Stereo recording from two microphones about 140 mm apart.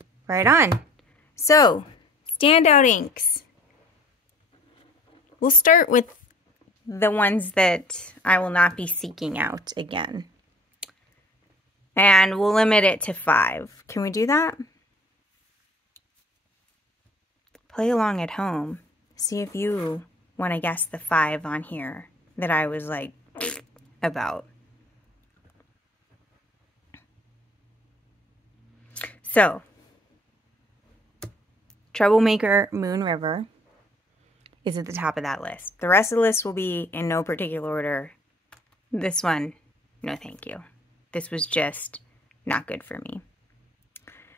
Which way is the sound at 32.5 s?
20° right (ahead or behind).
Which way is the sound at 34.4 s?
35° right (ahead or behind).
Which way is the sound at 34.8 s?
15° right (ahead or behind).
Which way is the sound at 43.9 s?
15° left (ahead or behind).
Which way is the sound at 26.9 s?
20° left (ahead or behind).